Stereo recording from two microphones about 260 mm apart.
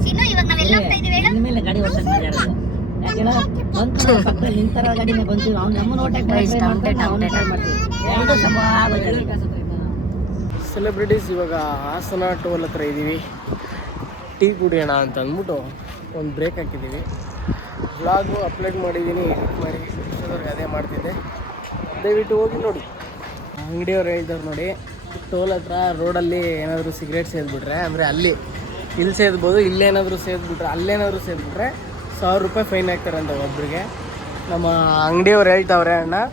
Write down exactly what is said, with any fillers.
ಚಿನ್ನು ಇವಾಗ ನಾವ್ ಎಲ್ಲಿ ಹೋಗ್ತಾ ಇದೀವಿ ಹೇಳು ಮೇಲೆ ಗಾಡಿ ಓಡಿಸ್ತಾ ಇದ್ದಾರೆ ಯಾಕೆಂದ್ರೆ ಬಂತು ಪಕ್ಕದಲ್ಲಿ ನಿಂತರ ಗಾಡಿನ ಬಂತು ಅವ್ನು ನಮ್ಮನ್ನ ಓಟಾಕ್ ಮಾಡ್ತಾನೆ ಅವನು ಟ್ರೈ ಮಾಡ್ತೀವಿ ಎರಡು ಸಮ ಸೆಲೆಬ್ರಿಟೀಸ್ ಇವಾಗ ಹಾಸನ ಟೋಲ್ ಹತ್ರ ಇದ್ದೀವಿ ಟೀ ಕುಡಿಯೋಣ ಅಂತ ಅಂದ್ಬಿಟ್ಟು ಒಂದು ಬ್ರೇಕ್ ಹಾಕಿದ್ದೀವಿ ವ್ಲಾಗು ಅಪ್ಲೋಡ್ ಮಾಡಿದ್ದೀನಿ ಮಾಡಿ ಇಷ್ಟೊತ್ತವ್ರಿಗೆ ಅದೇ ಮಾಡ್ತಿದ್ದೆ ದಯವಿಟ್ಟು ಹೋಗಿ ನೋಡಿ ಅಂಗಡಿಯವ್ರು ಹೇಳ್ತಾರೆ ನೋಡಿ ಟೋಲ್ ಹತ್ರ ರೋಡಲ್ಲಿ ಏನಾದರೂ ಸಿಗರೇಟ್ ಸೇದ್ಬಿಟ್ರೆ ಅಂದರೆ ಅಲ್ಲಿ ಇಲ್ಲಿ ಸೇದ್ಬೋದು ಇಲ್ಲೇನಾದರೂ ಸೇದ್ಬಿಟ್ರೆ ಅಲ್ಲೇನಾದರೂ ಸೇದ್ಬಿಟ್ರೆ ಸಾವಿರ ರೂಪಾಯಿ ಫೈನ್ ಹಾಕ್ತಾರೆ ಅಂತ ಒಬ್ಬರಿಗೆ ನಮ್ಮ ಅಂಗಡಿಯವ್ರು ಹೇಳ್ತಾವ್ರೆ ಅಣ್ಣ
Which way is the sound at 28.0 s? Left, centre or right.
Centre.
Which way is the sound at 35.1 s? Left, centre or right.
Centre.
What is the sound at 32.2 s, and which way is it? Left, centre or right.
Speech, centre.